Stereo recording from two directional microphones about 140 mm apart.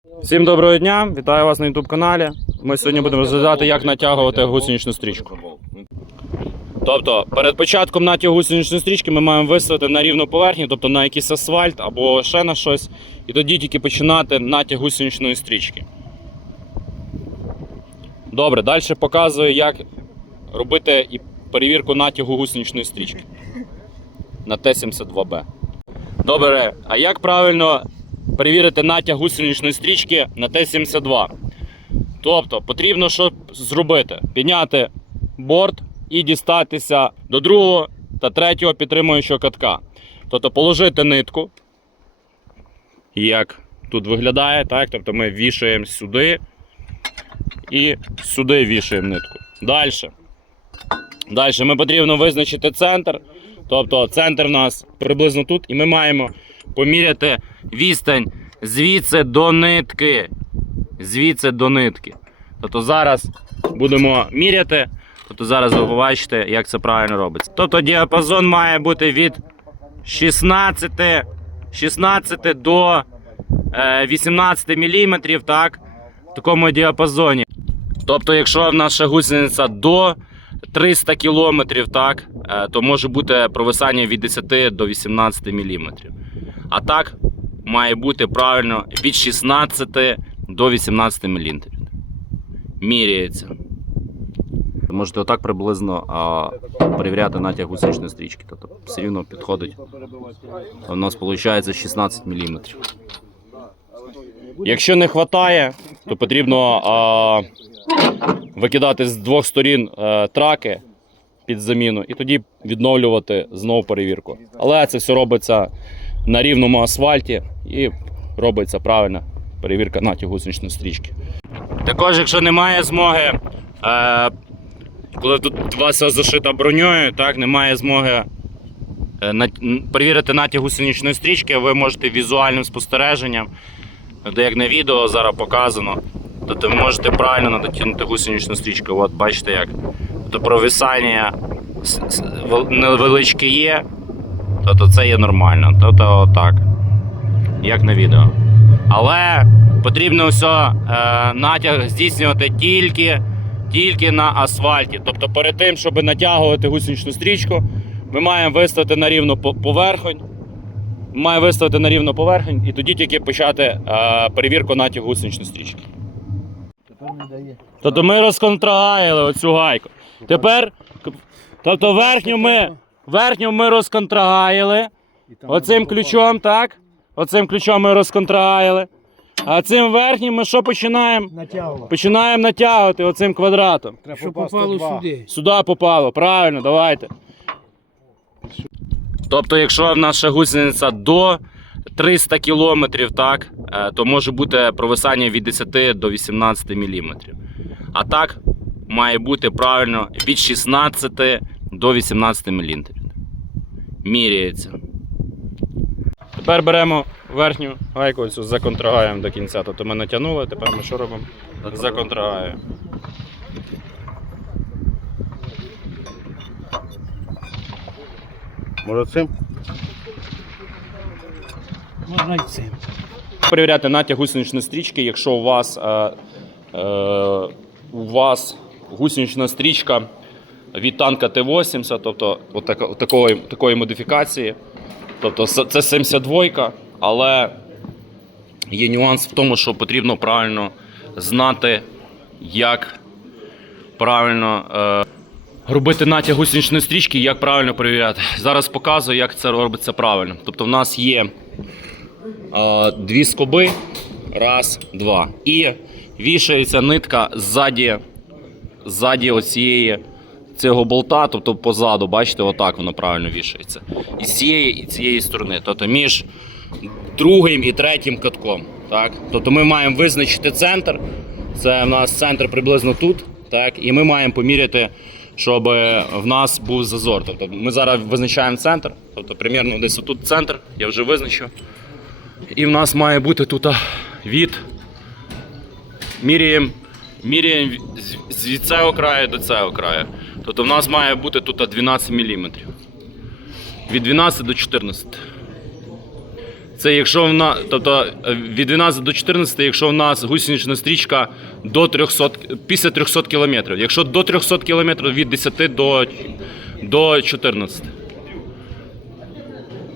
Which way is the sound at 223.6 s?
10° right (ahead or behind).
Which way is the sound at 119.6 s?
60° right (ahead or behind).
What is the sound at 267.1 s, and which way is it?
A man's voice, 65° right (ahead or behind).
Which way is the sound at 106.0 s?
45° right (ahead or behind).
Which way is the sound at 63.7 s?
70° right (ahead or behind).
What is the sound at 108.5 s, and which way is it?
Speech, 50° right (ahead or behind).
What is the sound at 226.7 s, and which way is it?
A man's voice, 40° right (ahead or behind).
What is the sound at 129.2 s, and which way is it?
Speech, 50° right (ahead or behind).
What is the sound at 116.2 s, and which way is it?
Speech, 90° right.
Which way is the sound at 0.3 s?
30° right (ahead or behind).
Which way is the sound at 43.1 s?
65° right (ahead or behind).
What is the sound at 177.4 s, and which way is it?
Speech, 45° right (ahead or behind).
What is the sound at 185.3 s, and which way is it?
Speech, 45° right (ahead or behind).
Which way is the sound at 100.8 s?
15° right (ahead or behind).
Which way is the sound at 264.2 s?
25° right (ahead or behind).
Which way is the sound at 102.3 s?
40° right (ahead or behind).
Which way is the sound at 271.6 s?
75° right (ahead or behind).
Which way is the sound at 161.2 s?
50° right (ahead or behind).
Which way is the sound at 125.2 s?
75° right (ahead or behind).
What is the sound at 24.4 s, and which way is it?
Speech, 30° right (ahead or behind).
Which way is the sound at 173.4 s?
40° right (ahead or behind).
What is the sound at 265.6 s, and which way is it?
Speech, 40° right (ahead or behind).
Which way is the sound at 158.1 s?
65° right (ahead or behind).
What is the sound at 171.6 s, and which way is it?
A man's voice, 60° right (ahead or behind).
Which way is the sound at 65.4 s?
45° right (ahead or behind).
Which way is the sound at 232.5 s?
90° right.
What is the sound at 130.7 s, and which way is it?
Speech, 65° right (ahead or behind).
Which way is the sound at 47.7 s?
45° right (ahead or behind).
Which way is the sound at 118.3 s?
90° right.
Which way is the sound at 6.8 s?
50° right (ahead or behind).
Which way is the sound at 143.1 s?
40° right (ahead or behind).